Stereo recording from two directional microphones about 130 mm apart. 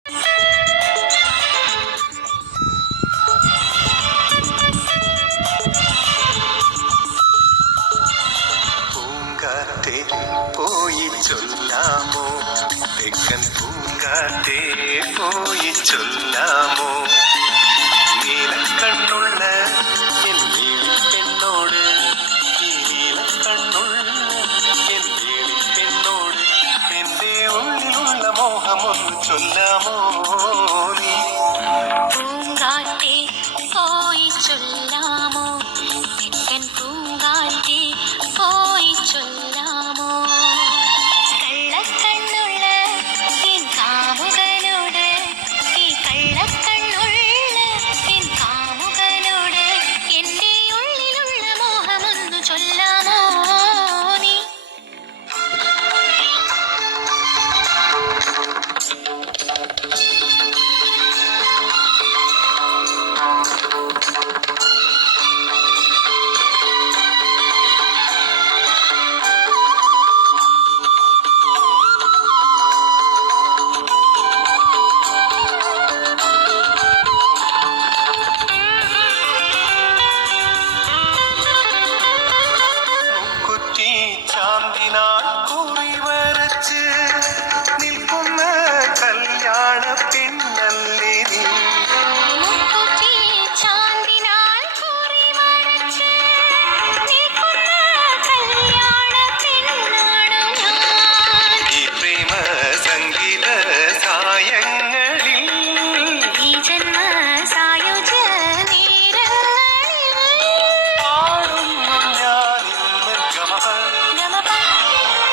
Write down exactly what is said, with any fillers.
പൂങ്കാറ്റേ പോയി ചൊല്ലാമോ, തെക്കൻ പൂങ്കാറ്റേ പോയി ചൊല്ലാമോ, നീലക്കണ്ണുള്ള എൻ നീലിപ്പെണ്ണോട്, ഈ നീലക്കണ്ണുള്ള എൻ നീലിപ്പെണ്ണോട് എന്റെ ഉള്ളിലുള്ള മോഹമൊന്ന് ചൊല്ലാമോ നീ. പൂങ്കാറ്റേ പോയി ചൊല്ലാമോ, തെക്കൻ പൂങ്കാറ്റേ പോയി ചൊല്ലാമോ, കള്ളക്കണ്ണുള്ള എൻ കാമുകനോട്, ഈ കള്ളക്കണ്ണുള്ള എൻ കാമുകനോട് എന്റെ ഉള്ളിലുള്ള മോഹമൊന്നു ചൊല്ലാമോ നീ. ചാന്തിനാൽ കുറി വരച്ച് നിൽക്കുന്ന കല്യാണ പെണ്ണല്ലേ നീ. ചാന്തിനാൽ കുറി വരച്ച് നിൽക്കുന്ന കല്യാണ പെണ്ണാണു ഞാൻ. ഈ പ്രേമ സംഗീത സായങ്ങളിൽ, ഈ ജന്മ സായുജ നേരങ്ങളിൽ പാടുന്നു ഞാൻ ഇന്ന് ഗമ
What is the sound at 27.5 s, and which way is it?
Music, 35° right (ahead or behind).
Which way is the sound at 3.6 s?
65° right (ahead or behind).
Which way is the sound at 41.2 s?
60° right (ahead or behind).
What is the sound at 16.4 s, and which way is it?
Music, 5° right (ahead or behind).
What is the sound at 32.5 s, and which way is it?
Music, 15° right (ahead or behind).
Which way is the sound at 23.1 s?
50° right (ahead or behind).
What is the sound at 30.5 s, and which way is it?
Music, 45° right (ahead or behind).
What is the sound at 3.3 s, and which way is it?
Music, 90° right.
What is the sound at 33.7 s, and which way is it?
Music, 45° right (ahead or behind).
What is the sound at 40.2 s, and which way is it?
Music, 40° right (ahead or behind).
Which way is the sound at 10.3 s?
35° right (ahead or behind).